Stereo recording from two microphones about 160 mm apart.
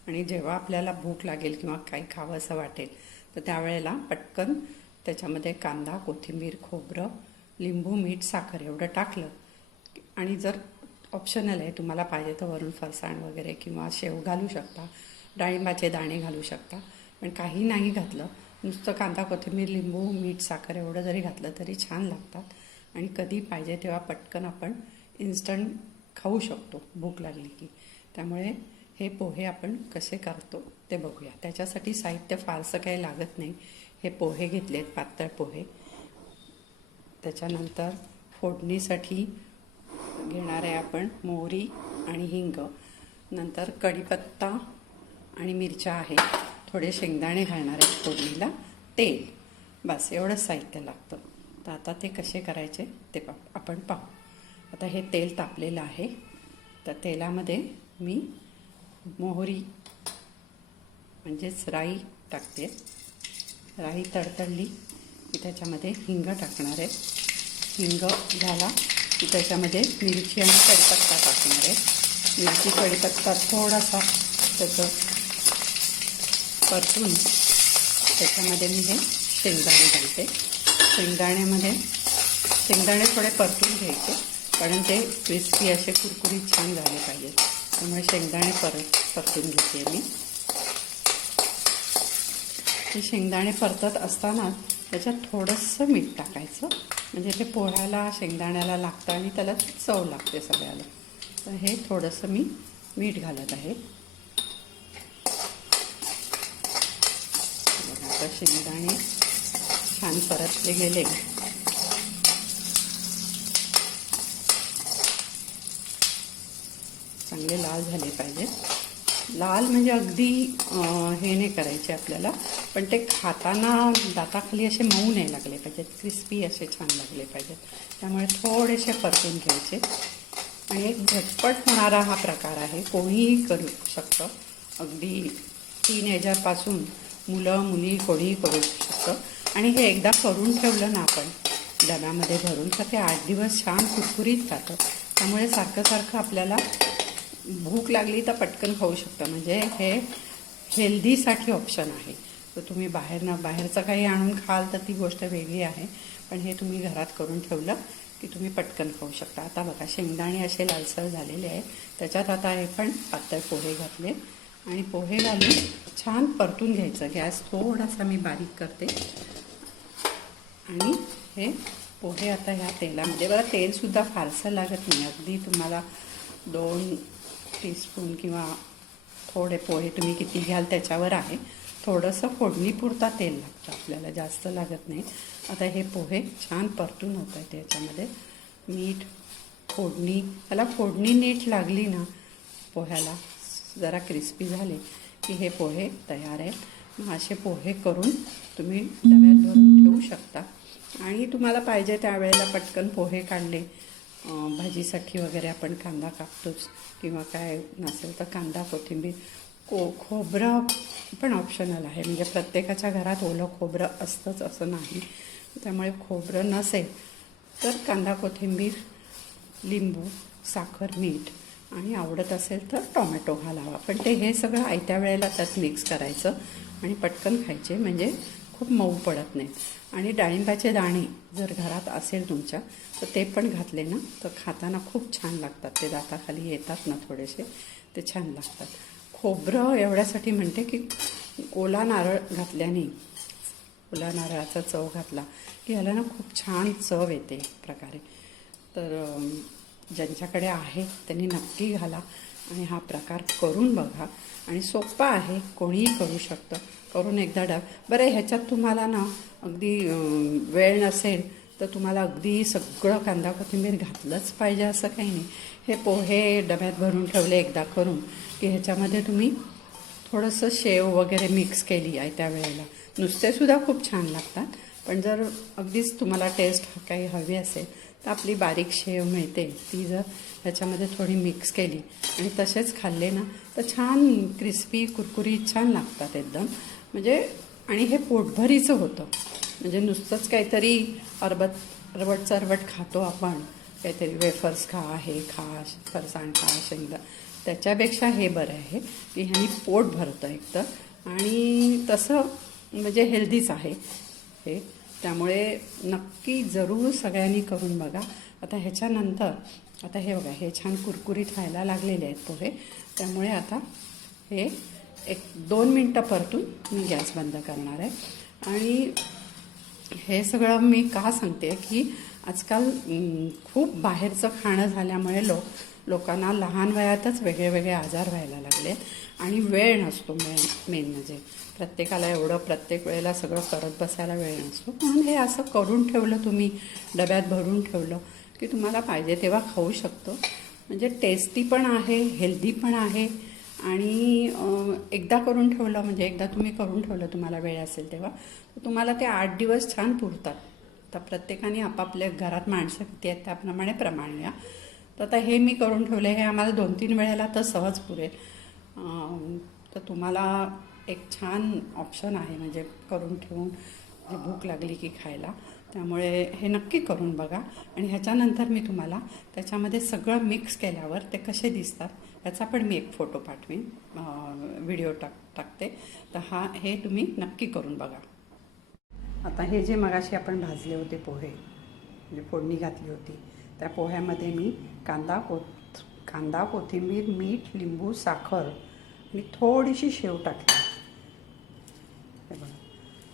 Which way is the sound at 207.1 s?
35° left (ahead or behind).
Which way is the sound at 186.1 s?
25° left (ahead or behind).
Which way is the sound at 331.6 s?
25° left (ahead or behind).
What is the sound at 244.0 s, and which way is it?
Dishes, 30° left (ahead or behind).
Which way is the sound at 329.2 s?
20° left (ahead or behind).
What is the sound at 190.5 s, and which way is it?
Dishes, 25° left (ahead or behind).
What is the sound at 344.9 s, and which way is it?
A woman's voice, 20° left (ahead or behind).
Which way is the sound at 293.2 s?
20° left (ahead or behind).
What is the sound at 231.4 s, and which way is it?
Dishes, 30° left (ahead or behind).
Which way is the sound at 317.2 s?
30° left (ahead or behind).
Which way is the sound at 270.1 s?
30° left (ahead or behind).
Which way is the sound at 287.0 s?
20° left (ahead or behind).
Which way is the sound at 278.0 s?
25° left (ahead or behind).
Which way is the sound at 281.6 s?
20° left (ahead or behind).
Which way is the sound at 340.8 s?
20° left (ahead or behind).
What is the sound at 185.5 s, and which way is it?
Speech, 35° left (ahead or behind).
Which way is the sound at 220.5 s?
30° left (ahead or behind).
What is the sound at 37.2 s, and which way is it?
Speech, 25° left (ahead or behind).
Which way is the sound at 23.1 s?
25° left (ahead or behind).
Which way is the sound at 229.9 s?
25° left (ahead or behind).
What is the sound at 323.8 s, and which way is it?
A woman's voice, 25° left (ahead or behind).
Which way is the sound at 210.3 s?
30° left (ahead or behind).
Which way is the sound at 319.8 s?
20° left (ahead or behind).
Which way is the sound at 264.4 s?
20° left (ahead or behind).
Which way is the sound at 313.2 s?
25° left (ahead or behind).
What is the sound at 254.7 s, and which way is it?
A woman's voice, 20° left (ahead or behind).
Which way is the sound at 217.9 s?
25° left (ahead or behind).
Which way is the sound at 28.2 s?
30° left (ahead or behind).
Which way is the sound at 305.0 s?
25° left (ahead or behind).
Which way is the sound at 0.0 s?
25° left (ahead or behind).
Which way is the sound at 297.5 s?
20° left (ahead or behind).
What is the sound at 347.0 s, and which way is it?
A woman's voice, 30° left (ahead or behind).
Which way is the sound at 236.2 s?
30° left (ahead or behind).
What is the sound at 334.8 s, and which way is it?
A woman's voice, 25° left (ahead or behind).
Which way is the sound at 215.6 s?
25° left (ahead or behind).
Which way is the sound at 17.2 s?
25° left (ahead or behind).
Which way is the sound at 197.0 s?
25° left (ahead or behind).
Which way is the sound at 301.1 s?
20° left (ahead or behind).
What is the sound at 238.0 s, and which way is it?
Dishes, 20° left (ahead or behind).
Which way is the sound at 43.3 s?
25° left (ahead or behind).